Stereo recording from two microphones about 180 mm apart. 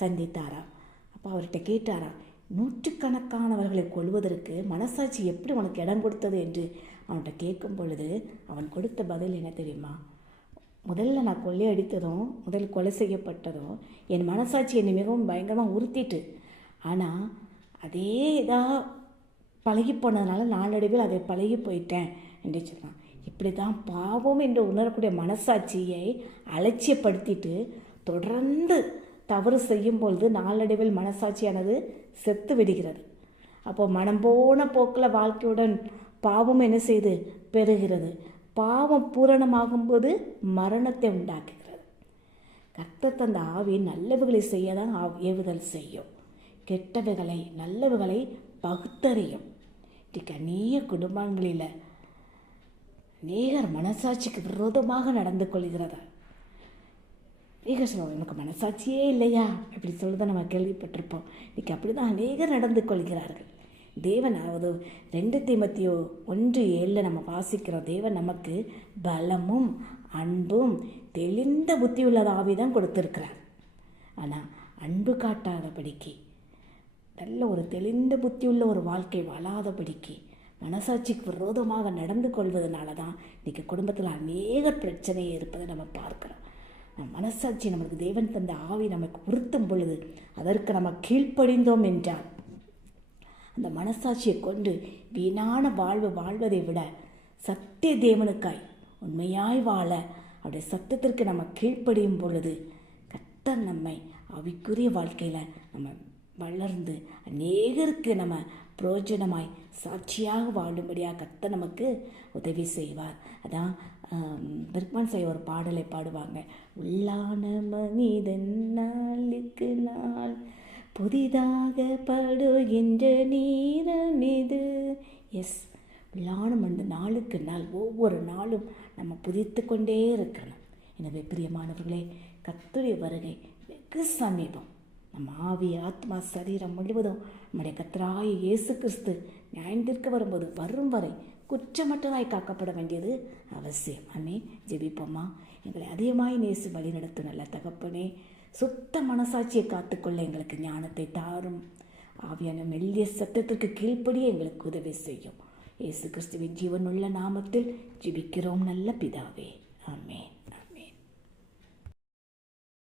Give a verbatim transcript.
சந்தித்தாராம். அப்போ அவர்கிட்ட கேட்டாராம், நூற்றுக்கணக்கானவர்களை கொள்வதற்கு மனசாட்சி எப்படி உனக்கு இடம் கொடுத்தது என்று அவன்கிட்ட கேட்கும் பொழுது அவன் கொடுத்த பதில் என்ன தெரியுமா? முதல்ல நான் கொள்ளையடித்ததும் முதல் கொலை செய்யப்பட்டதும் என் மனசாட்சி என்னை மிகவும் பயங்கரமாக உறுத்திட்டு, ஆனால் அதே இதாக பழகி போனதுனால நாளடைவில் அதை பழகி போயிட்டேன் என்று சொன்னான். இப்படி தான் பாவம் என்று உணரக்கூடிய மனசாட்சியை அலட்சியப்படுத்திட்டு தொடர்ந்து தவறு செய்யும் பொழுது நாளடைவில் மனசாட்சியானது செத்து விடுகிறது. அப்போது மனம் போன போக்கில் வாழ்க்கையுடன் பாவம் என்ன செய்து பெறுகிறது. பாவம் பூரணமாகும்போது மரணத்தை உண்டாக்குகிறது. கர்த்தர் தந்த ஆவி நல்லவைகளை செய்ய தான் ஏவுதல் செய்யும், கெட்டவைகளை நல்லவைகளை பகுத்தறியும். இன்றைக்கு அநேக குடும்பங்களில் அநேகர் மனசாட்சிக்கு விரோதமாக நடந்து கொள்கிறதா? அநேகர் சொல்லுவாங்க, எனக்கு மனசாட்சியே இல்லையா அப்படி சொல்லுதான் நம்ம கேள்விப்பட்டிருப்போம். இன்றைக்கி அப்படி தான் அநேகர் நடந்து கொள்கிறார்கள். தேவன் அதாவது ரெண்டு தீமோத்தேயு ஒன்று ஏழில் நம்ம வாசிக்கிறோம், தேவன் நமக்கு பலமும் அன்பும் தெளிந்த புத்தி உள்ளத ஆவிதான் கொடுத்துருக்கிறார். ஆனால் அன்பு காட்டாதபடிக்கு, நல்ல ஒரு தெளிந்த புத்தியுள்ள ஒரு வாழ்க்கை வாழாதபடிக்கு மனசாட்சிக்கு விரோதமாக நடந்து கொள்வதனால தான் இன்றைக்கி குடும்பத்தில் அநேக பிரச்சனையை இருப்பதை நம்ம பார்க்குறோம். நம் மனசாட்சி நமக்கு தேவன் தந்த ஆவி நமக்கு உறுத்தும் பொழுது அதற்கு நம்ம கீழ்ப்படிந்தோம் என்றால் அந்த மனசாட்சியை கொண்டு வீணான வாழ்வு வாழ்வதை விட சத்திய தேவனுக்காய் உண்மையாய் வாழ அவருடைய சத்தத்திற்கு நம்ம கீழ்ப்படியும் பொழுது கர்த்தர் நம்மை ஆவிக்குரிய வாழ்க்கையில் நம்ம வளர்ந்து அநேகருக்கு நம்ம பிரயோஜனமாய் சாட்சியாக வாழும்படியாக கர்த்தர் நமக்கு உதவி செய்வார். அதான் பெர்க்மன் செய்ய ஒரு பாடலை பாடுவாங்க, உள்ளான மனிதன் நாளுக்கு நாள் புதிதாக படுகின்ற நீரம் இது. எஸ், உள்ளான மனிதன் நாளுக்கு நாள் ஒவ்வொரு நாளும் நம்ம புதித்து கொண்டே இருக்கணும். எனவே பிரியமானவர்களே, கர்த்தருடைய வருகை வெகு சமீபம். நம்ம ஆவி ஆத்மா சரீரம் முழுவதும் நம்முடைய கர்த்தராகிய இயேசு கிறிஸ்து நியாயத்திற்கு வரும்போது வரும் வரை குற்றமற்றதாய் காக்கப்பட வேண்டியது அவசியம். ஆமே, ஜெபிப்போமா. எங்களை அதிகமாய் நேசி வழி நடத்தும் நல்ல தகப்பனே, சுத்த மனசாட்சியை காத்துக்கொள்ள எங்களுக்கு ஞானத்தை தாரும். ஆவியான மெல்லிய சத்தத்திற்கு கீழ்ப்படியே எங்களுக்கு உதவி செய்யும். இயேசு கிறிஸ்துவின் ஜீவனுள்ள நாமத்தில் ஜெபிக்கிறோம் நல்ல பிதாவே. ஆமென்.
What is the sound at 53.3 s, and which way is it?
A woman's voice, 35° right (ahead or behind).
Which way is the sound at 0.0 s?
40° right (ahead or behind).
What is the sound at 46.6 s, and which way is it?
A woman's voice, 35° right (ahead or behind).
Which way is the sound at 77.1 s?
35° right (ahead or behind).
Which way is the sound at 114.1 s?
35° right (ahead or behind).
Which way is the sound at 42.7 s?
40° right (ahead or behind).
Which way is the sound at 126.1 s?
40° right (ahead or behind).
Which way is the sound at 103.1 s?
35° right (ahead or behind).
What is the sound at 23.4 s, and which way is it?
Speech, 40° right (ahead or behind).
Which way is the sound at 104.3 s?
35° right (ahead or behind).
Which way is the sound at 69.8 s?
40° right (ahead or behind).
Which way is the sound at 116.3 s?
40° right (ahead or behind).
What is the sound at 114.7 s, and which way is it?
A woman's voice, 35° right (ahead or behind).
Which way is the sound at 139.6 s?
35° right (ahead or behind).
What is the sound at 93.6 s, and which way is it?
A woman's voice, 40° right (ahead or behind).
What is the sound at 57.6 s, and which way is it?
A woman's voice, 30° right (ahead or behind).